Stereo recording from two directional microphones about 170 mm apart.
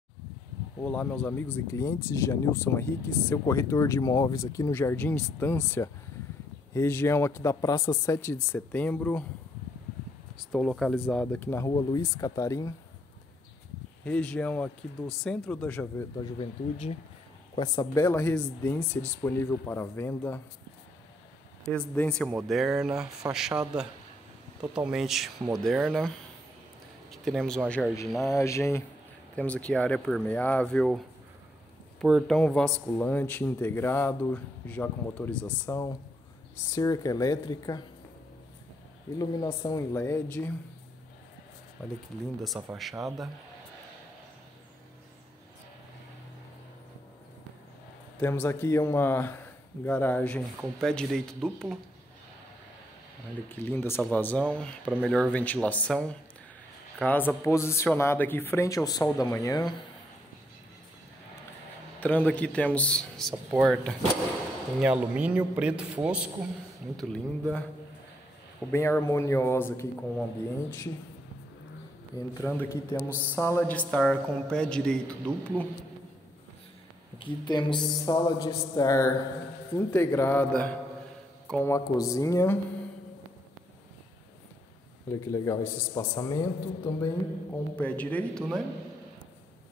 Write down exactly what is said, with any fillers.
Olá, meus amigos e clientes, Janilson Henrique, seu corretor de imóveis aqui no Jardim Estância, região aqui da Praça sete de Setembro. Estou localizado aqui na rua Luiz Catarim, região aqui do centro da, Juve, da Juventude, com essa bela residência disponível para venda. Residência moderna, fachada totalmente moderna. Aqui teremos uma jardinagem. Temos aqui a área permeável, portão vasculante integrado, já com motorização, cerca elétrica, iluminação em L E D. Olha que linda essa fachada. Temos aqui uma garagem com pé direito duplo. Olha que linda essa vazão, para melhor ventilação. Casa posicionada aqui frente ao sol da manhã. Entrando aqui temos essa porta em alumínio preto fosco, muito linda. Ficou bem harmoniosa aqui com o ambiente. Entrando aqui temos sala de estar com pé direito duplo. Aqui temos sala de estar integrada com a cozinha. Olha que legal esse espaçamento, também com o pé direito, né?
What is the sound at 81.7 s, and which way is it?
Speech, 20° left (ahead or behind).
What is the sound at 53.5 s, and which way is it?
Speech, 10° left (ahead or behind).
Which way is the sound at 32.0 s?
Centre (ahead or behind).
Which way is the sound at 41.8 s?
5° left (ahead or behind).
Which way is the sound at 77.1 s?
30° left (ahead or behind).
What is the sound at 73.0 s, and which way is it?
Speech, 10° right (ahead or behind).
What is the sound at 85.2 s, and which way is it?
A man's voice, 20° left (ahead or behind).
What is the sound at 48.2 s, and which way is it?
Speech, 10° left (ahead or behind).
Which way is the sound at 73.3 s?
15° left (ahead or behind).